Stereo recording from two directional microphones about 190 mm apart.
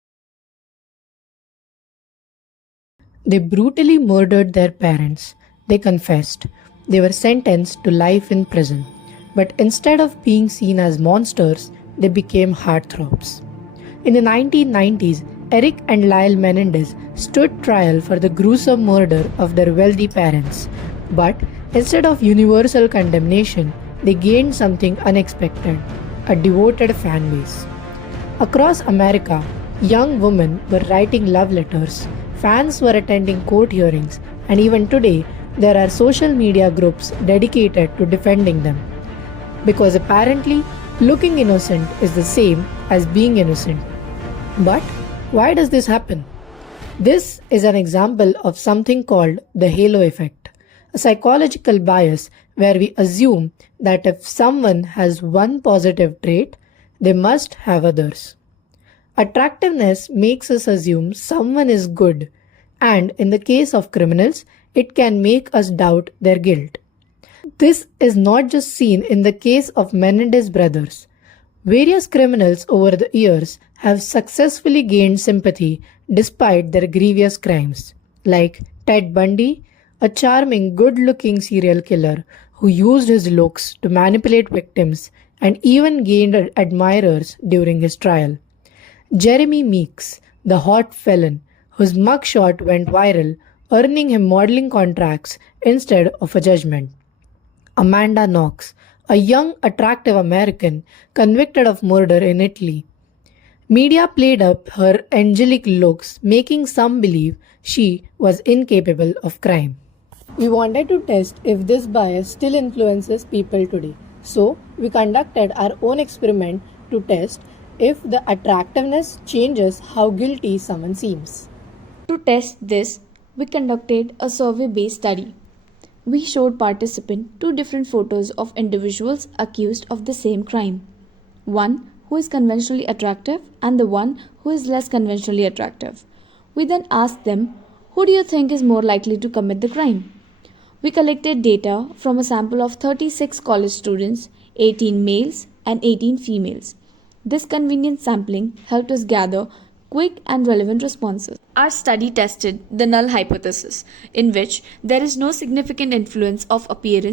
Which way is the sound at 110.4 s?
30° left (ahead or behind).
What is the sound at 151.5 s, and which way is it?
A woman's voice, 45° right (ahead or behind).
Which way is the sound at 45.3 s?
45° left (ahead or behind).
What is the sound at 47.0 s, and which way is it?
A woman's voice, 45° left (ahead or behind).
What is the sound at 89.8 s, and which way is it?
Speech, 50° left (ahead or behind).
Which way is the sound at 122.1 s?
30° right (ahead or behind).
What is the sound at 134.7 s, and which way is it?
A woman's voice, 25° right (ahead or behind).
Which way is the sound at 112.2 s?
35° left (ahead or behind).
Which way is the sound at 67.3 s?
45° left (ahead or behind).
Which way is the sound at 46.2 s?
Centre (ahead or behind).